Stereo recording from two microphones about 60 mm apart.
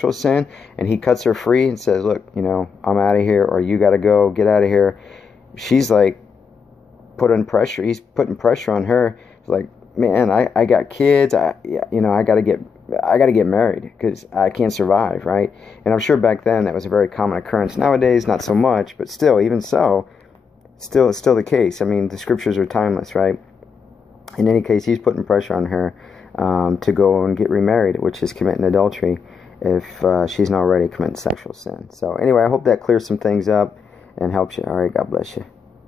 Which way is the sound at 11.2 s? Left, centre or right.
Centre.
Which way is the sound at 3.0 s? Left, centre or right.
Centre.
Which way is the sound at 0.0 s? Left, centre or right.
Centre.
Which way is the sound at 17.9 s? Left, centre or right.
Centre.